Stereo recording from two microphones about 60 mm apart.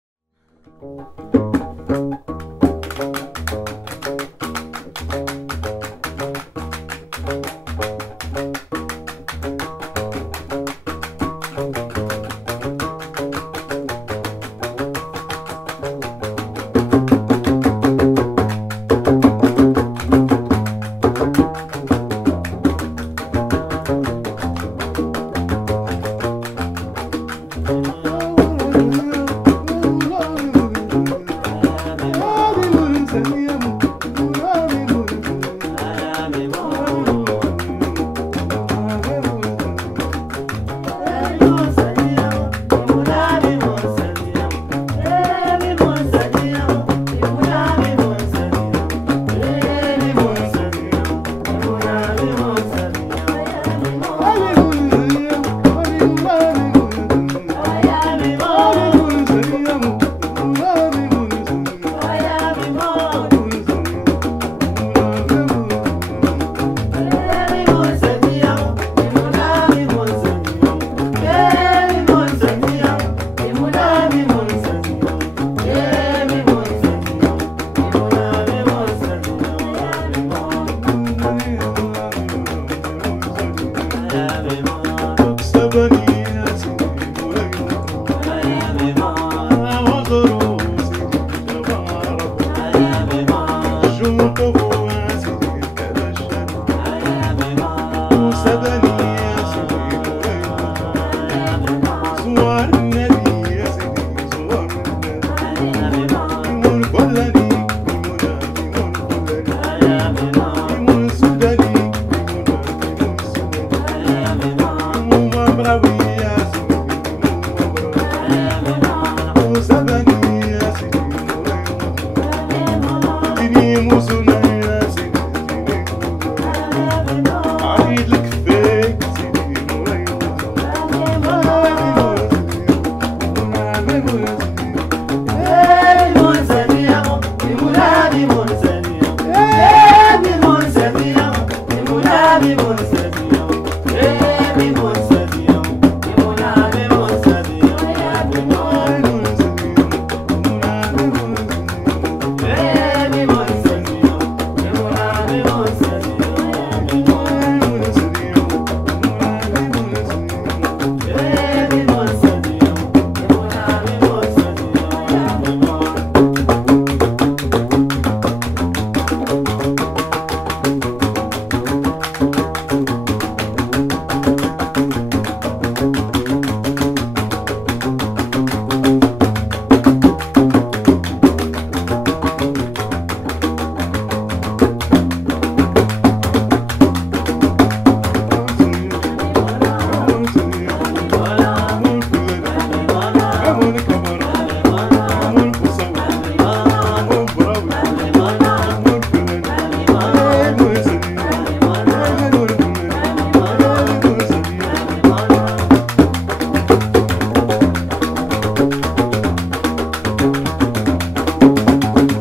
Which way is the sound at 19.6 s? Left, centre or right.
Left.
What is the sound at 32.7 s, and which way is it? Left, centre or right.
Music, centre.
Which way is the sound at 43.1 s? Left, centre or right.
Centre.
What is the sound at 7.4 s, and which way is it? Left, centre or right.
Music, left.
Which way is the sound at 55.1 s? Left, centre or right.
Left.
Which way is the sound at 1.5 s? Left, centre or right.
Left.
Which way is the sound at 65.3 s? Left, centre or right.
Left.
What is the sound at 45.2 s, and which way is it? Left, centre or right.
Music, left.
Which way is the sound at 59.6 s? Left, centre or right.
Left.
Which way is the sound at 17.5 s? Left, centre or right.
Left.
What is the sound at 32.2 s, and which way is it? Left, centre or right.
Music, centre.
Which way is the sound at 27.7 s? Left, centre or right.
Left.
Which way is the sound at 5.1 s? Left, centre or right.
Left.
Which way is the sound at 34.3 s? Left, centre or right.
Left.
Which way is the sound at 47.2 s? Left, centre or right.
Left.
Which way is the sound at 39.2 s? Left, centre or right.
Left.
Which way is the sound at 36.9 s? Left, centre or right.
Left.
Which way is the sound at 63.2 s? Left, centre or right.
Left.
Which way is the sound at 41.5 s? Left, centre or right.
Left.